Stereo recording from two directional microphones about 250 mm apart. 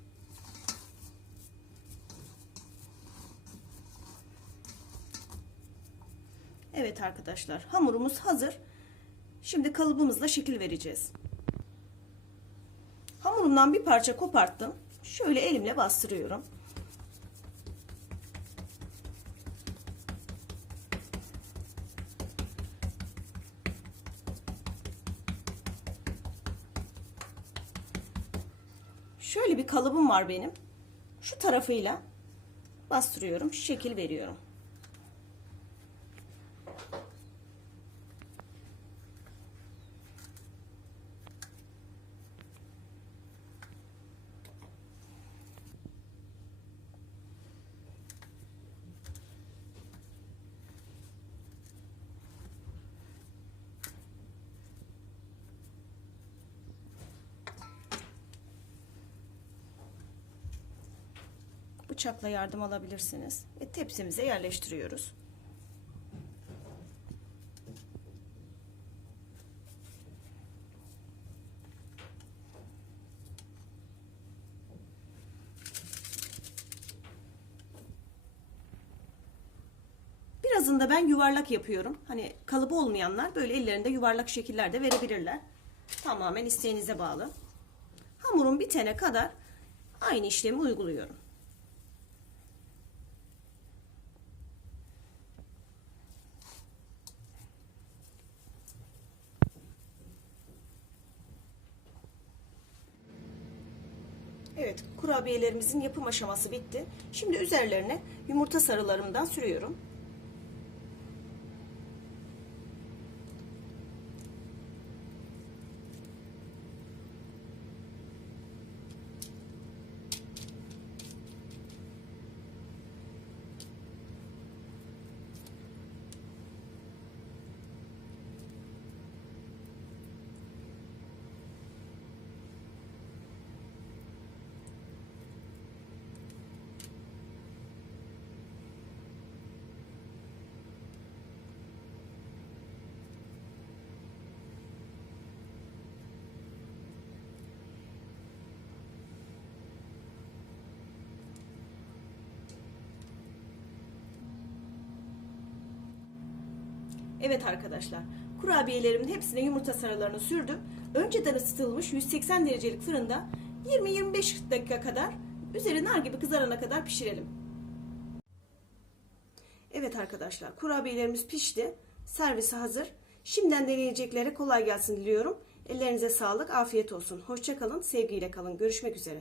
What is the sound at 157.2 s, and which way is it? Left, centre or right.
A woman's voice, left.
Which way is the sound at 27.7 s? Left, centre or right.
Centre.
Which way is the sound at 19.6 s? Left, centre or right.
Centre.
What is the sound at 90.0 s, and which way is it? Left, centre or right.
A woman's voice, left.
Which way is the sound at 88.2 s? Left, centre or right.
Left.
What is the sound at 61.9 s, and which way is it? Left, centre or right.
A woman's voice, left.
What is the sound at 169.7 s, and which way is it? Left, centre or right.
A woman's voice, left.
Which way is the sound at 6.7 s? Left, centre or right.
Left.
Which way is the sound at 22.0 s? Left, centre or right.
Centre.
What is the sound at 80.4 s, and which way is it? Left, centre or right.
A woman's voice, left.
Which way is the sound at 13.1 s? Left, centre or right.
Left.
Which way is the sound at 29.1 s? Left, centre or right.
Left.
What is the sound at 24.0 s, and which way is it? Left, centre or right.
Chopping, centre.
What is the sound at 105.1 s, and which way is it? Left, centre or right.
A woman's voice, left.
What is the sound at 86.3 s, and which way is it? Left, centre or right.
A woman's voice, left.